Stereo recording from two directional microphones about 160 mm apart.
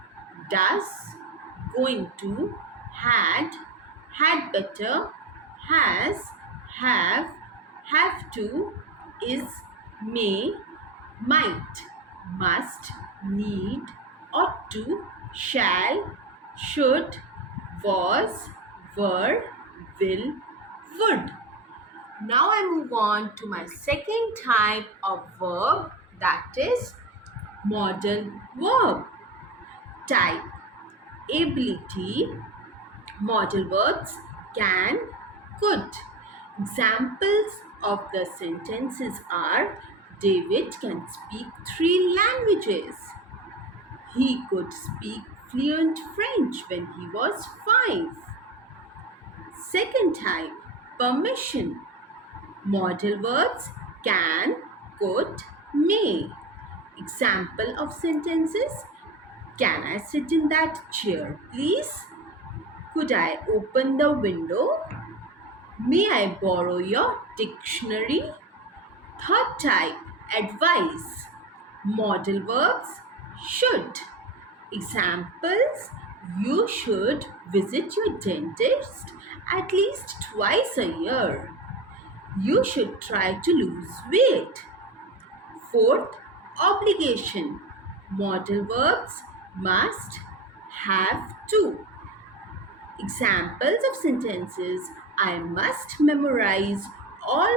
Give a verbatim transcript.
Does, going to, had, had better, has, have, have to, is, may, might, must, need, ought to, shall, should, was, were, will, would. Now I move on to my second type of verb, that is modal verb. Type: ability. Modal verbs: can, could. Examples of the sentences are: David can speak three languages. He could speak fluent French when he was five. Second type: permission. Modal verbs: can, could, may. Example of sentences: Can I sit in that chair, please? Could I open the window? May I borrow your dictionary? Third type: advice. Modal verbs: should. Examples: You should visit your dentist at least twice a year. You should try to lose weight. Fourth, obligation. Modal verbs: must, have to. Examples of sentences: I must memorize all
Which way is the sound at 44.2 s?
60° right (ahead or behind).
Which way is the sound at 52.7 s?
60° right (ahead or behind).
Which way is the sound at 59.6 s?
60° right (ahead or behind).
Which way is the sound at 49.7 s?
65° right (ahead or behind).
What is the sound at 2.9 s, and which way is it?
A woman's voice, 55° right (ahead or behind).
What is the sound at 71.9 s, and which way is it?
A woman's voice, 60° right (ahead or behind).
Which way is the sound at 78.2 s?
65° right (ahead or behind).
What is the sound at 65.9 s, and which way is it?
A woman's voice, 60° right (ahead or behind).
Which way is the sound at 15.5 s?
55° right (ahead or behind).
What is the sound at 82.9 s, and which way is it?
A woman's voice, 60° right (ahead or behind).